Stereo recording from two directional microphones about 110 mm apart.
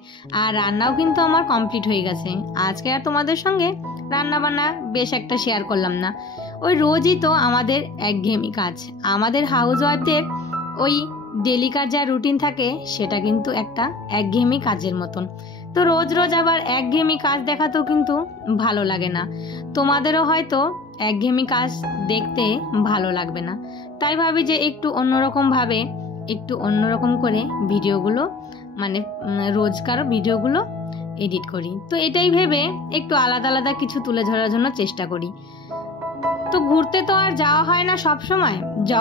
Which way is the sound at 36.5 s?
40° left (ahead or behind).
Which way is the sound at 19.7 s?
35° left (ahead or behind).